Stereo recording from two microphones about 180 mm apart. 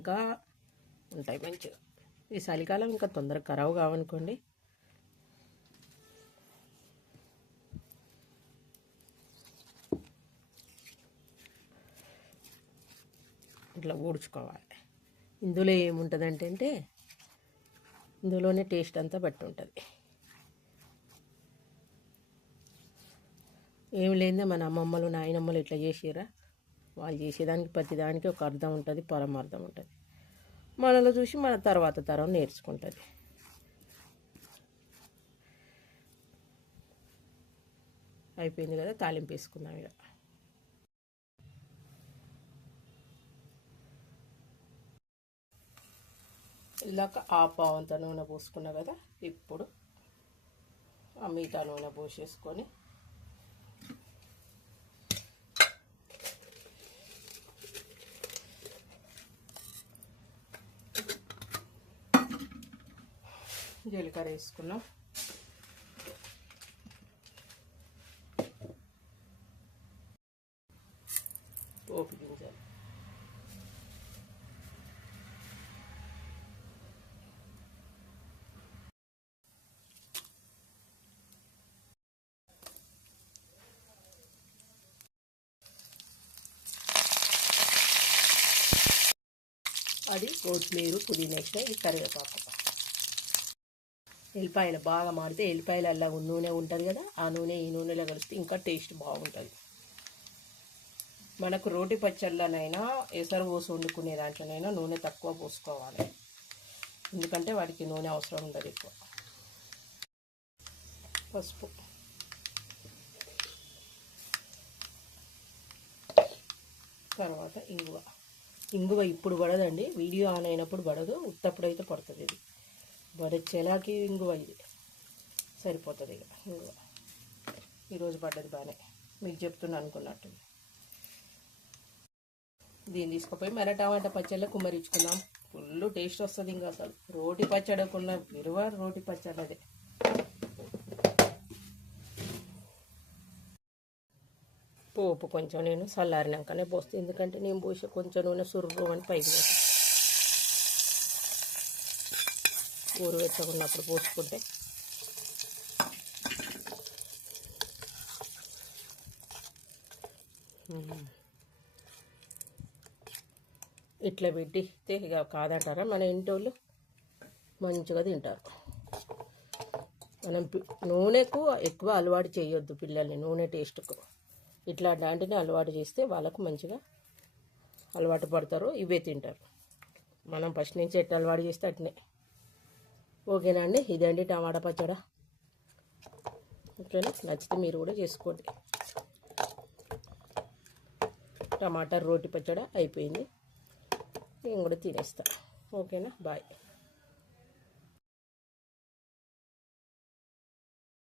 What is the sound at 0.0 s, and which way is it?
Speech, 35° left (ahead or behind).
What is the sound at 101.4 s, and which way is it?
Speech, 35° left (ahead or behind).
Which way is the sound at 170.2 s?
25° left (ahead or behind).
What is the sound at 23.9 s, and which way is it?
Speech, 35° left (ahead or behind).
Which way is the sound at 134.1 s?
30° left (ahead or behind).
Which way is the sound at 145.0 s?
25° left (ahead or behind).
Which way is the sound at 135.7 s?
30° left (ahead or behind).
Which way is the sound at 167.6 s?
25° left (ahead or behind).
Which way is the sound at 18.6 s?
40° left (ahead or behind).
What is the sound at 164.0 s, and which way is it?
Speech, 30° left (ahead or behind).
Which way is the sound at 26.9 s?
40° left (ahead or behind).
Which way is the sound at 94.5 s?
45° left (ahead or behind).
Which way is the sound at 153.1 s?
35° left (ahead or behind).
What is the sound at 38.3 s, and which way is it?
Speech, 40° left (ahead or behind).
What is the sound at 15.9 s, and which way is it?
Speech, 35° left (ahead or behind).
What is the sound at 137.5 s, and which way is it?
Speech, 30° left (ahead or behind).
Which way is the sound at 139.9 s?
Centre (ahead or behind).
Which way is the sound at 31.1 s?
35° left (ahead or behind).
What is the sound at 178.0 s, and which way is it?
Speech, 30° left (ahead or behind).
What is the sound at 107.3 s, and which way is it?
Speech, 25° left (ahead or behind).